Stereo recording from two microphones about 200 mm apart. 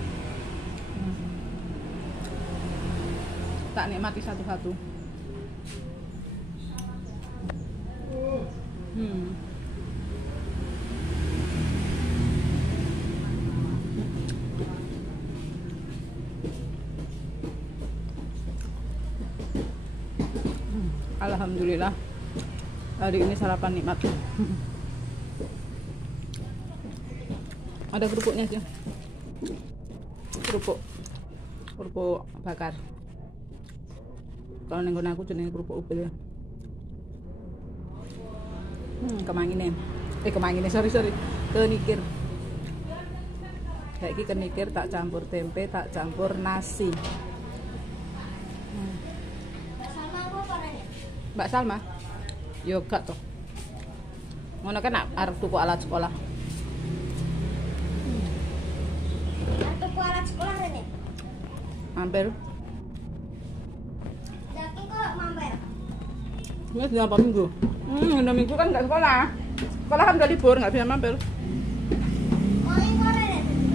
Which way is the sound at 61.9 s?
15° right (ahead or behind).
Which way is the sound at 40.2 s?
5° right (ahead or behind).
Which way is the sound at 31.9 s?
5° right (ahead or behind).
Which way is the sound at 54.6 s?
5° right (ahead or behind).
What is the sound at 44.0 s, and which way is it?
Speech, 10° right (ahead or behind).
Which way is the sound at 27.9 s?
25° right (ahead or behind).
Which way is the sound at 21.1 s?
10° right (ahead or behind).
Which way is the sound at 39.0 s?
10° right (ahead or behind).